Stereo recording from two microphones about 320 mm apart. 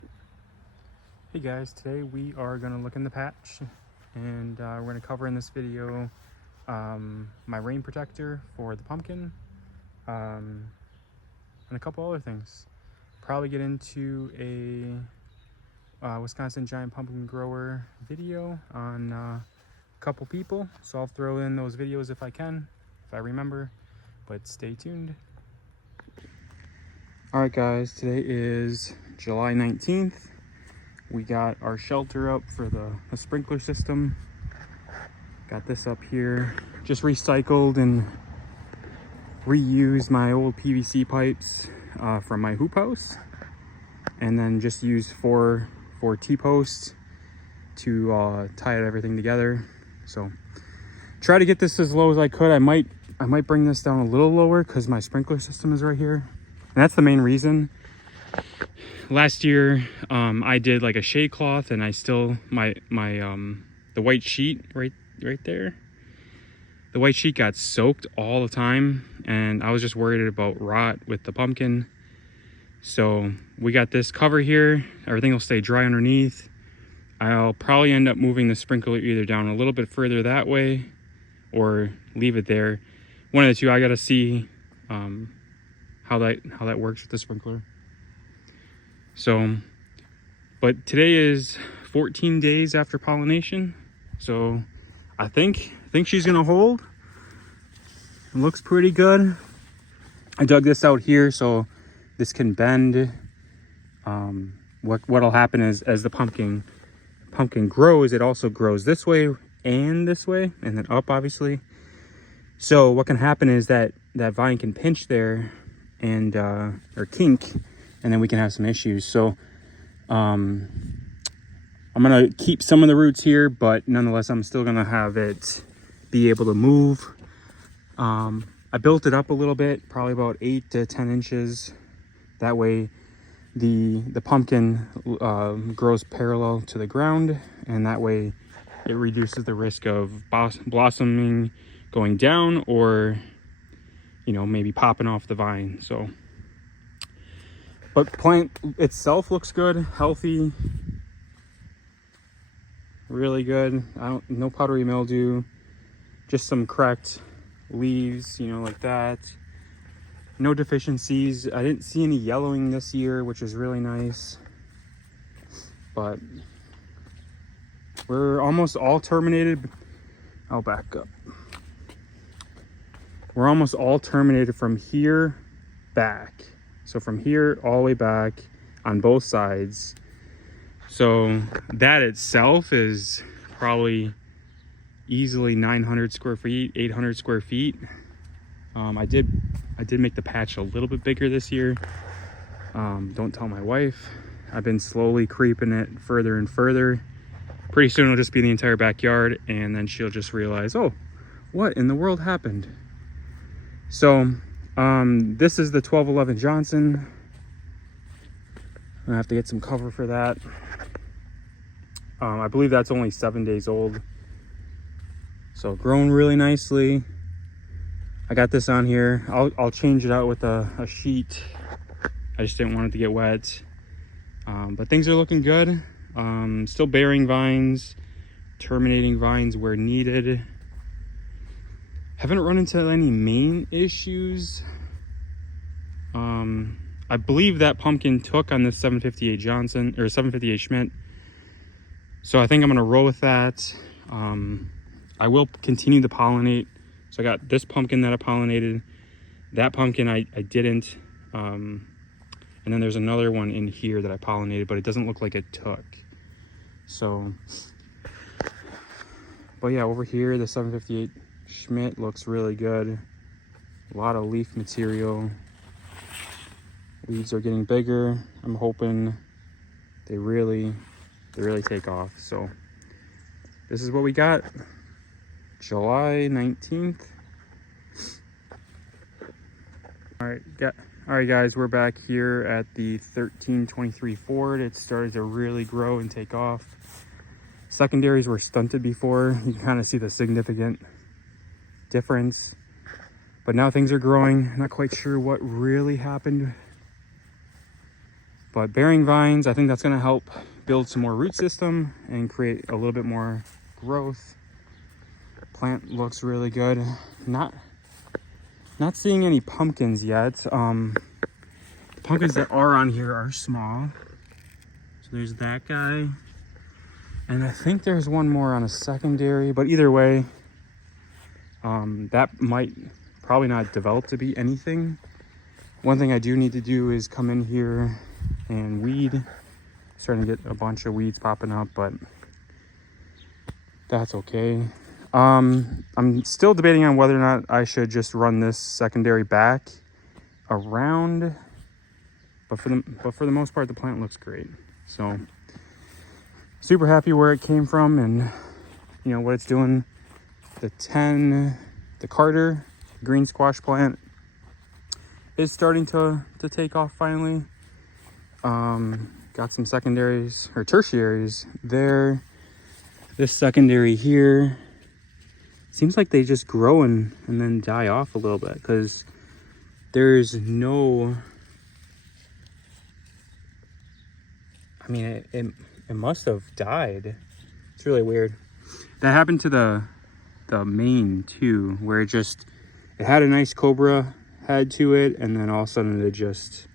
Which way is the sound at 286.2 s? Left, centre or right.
Left.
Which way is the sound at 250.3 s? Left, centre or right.
Centre.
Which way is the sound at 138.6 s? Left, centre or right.
Left.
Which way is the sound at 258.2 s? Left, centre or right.
Centre.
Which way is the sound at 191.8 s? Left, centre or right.
Centre.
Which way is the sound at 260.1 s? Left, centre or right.
Centre.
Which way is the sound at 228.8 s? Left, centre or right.
Centre.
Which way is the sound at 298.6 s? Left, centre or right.
Centre.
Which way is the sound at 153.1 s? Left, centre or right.
Centre.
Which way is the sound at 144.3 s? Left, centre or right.
Centre.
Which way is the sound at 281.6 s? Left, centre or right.
Left.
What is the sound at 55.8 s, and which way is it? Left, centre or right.
Speech, left.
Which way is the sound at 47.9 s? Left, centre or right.
Left.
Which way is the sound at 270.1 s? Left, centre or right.
Centre.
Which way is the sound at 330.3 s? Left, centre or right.
Left.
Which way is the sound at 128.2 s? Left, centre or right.
Centre.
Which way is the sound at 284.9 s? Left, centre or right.
Centre.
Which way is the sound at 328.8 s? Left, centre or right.
Centre.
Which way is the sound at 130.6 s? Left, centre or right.
Centre.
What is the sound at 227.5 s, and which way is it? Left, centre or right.
Speech, centre.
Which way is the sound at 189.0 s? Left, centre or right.
Centre.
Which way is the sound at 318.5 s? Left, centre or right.
Centre.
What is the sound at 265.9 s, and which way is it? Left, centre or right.
Vehicle, centre.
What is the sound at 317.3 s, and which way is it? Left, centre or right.
Speech, centre.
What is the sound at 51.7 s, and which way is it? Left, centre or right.
Speech, centre.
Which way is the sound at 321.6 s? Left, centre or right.
Left.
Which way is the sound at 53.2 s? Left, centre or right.
Left.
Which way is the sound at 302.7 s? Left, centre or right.
Left.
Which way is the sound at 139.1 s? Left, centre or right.
Centre.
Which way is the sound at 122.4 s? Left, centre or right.
Right.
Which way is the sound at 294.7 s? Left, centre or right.
Left.